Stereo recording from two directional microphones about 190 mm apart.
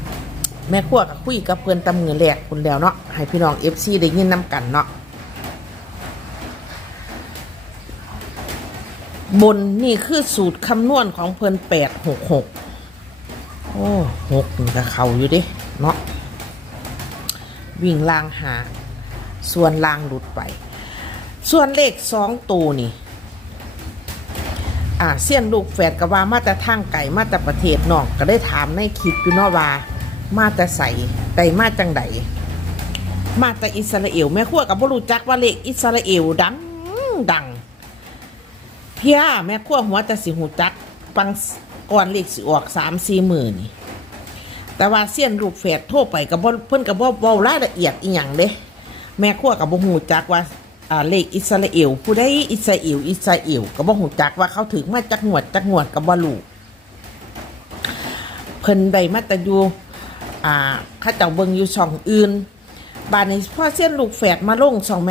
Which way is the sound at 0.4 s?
25° left (ahead or behind).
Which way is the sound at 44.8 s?
30° left (ahead or behind).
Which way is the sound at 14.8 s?
20° left (ahead or behind).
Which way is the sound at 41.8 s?
30° left (ahead or behind).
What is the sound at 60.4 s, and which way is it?
A woman's voice, 25° left (ahead or behind).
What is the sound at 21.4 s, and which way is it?
Speech, 30° left (ahead or behind).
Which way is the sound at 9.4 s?
25° left (ahead or behind).